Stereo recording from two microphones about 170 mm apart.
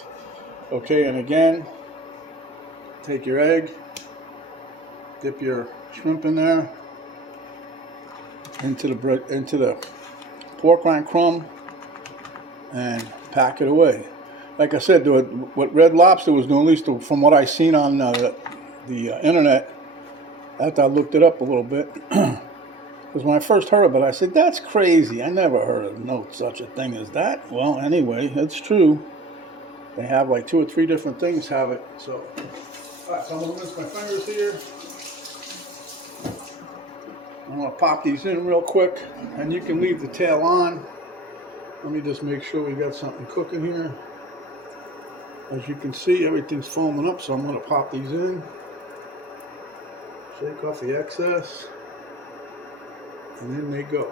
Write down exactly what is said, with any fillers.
Okay, and again, take your egg, dip your shrimp in there, into the bread, into the pork rind crumb, and pack it away. Like I said, what Red Lobster was doing, at least from what I seen on uh, the, the uh, internet, after I looked it up a little bit, because when I first heard of it, I said, that's crazy. I never heard of no such a thing as that. Well, anyway, it's true. They have like two or three different things have it. So, all right, so I'm going to rinse my fingers here. I'm going to pop these in real quick, and you can leave the tail on. Let me just make sure we got something cooking here. As you can see, everything's foaming up, so I'm going to pop these in. Shake off the excess, and then they go.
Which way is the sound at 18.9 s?
50° right (ahead or behind).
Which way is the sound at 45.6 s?
60° right (ahead or behind).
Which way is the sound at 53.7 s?
75° right (ahead or behind).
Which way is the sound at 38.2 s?
60° right (ahead or behind).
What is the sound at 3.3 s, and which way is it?
Speech, 70° right (ahead or behind).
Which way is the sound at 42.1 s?
80° right.